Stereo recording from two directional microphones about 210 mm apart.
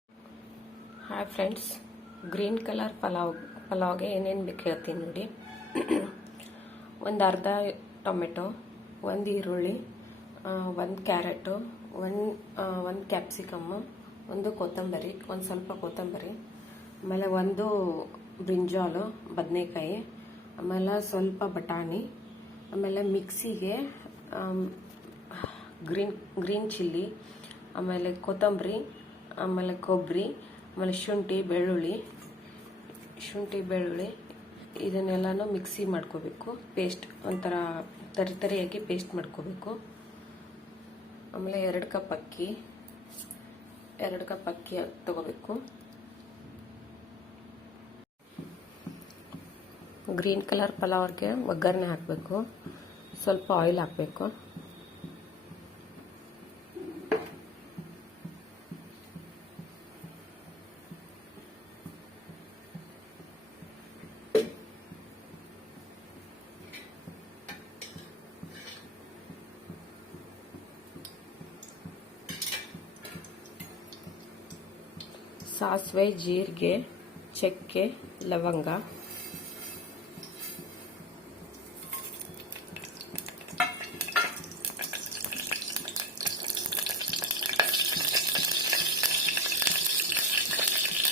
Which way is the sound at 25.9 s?
10° left (ahead or behind).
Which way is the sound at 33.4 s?
15° left (ahead or behind).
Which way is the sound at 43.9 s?
10° left (ahead or behind).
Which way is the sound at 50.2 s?
15° left (ahead or behind).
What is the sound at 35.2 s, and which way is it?
A woman's voice, centre (ahead or behind).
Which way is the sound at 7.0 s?
10° left (ahead or behind).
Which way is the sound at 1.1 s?
5° left (ahead or behind).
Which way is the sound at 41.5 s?
15° left (ahead or behind).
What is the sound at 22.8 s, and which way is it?
A woman's voice, 10° left (ahead or behind).